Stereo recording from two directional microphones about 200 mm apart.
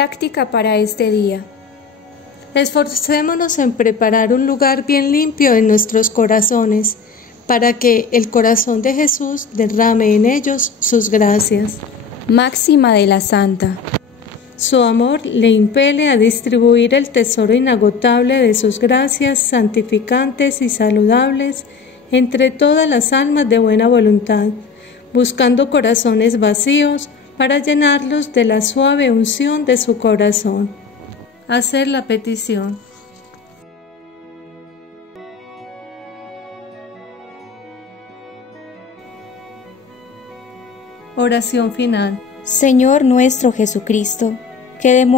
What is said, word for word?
Práctica para este día. Esforcémonos en preparar un lugar bien limpio en nuestros corazones, para que el corazón de Jesús derrame en ellos sus gracias. Máxima de la Santa. Su amor le impele a distribuir el tesoro inagotable de sus gracias santificantes y saludables entre todas las almas de buena voluntad, buscando corazones vacíos para llenarlos de la suave unción de su corazón. Hacer la petición. Oración final. Señor nuestro Jesucristo, que de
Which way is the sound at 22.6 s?
65° left (ahead or behind).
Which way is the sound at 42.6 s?
40° left (ahead or behind).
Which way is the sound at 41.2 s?
60° left (ahead or behind).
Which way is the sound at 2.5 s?
55° left (ahead or behind).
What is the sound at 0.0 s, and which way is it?
A woman's voice, 55° left (ahead or behind).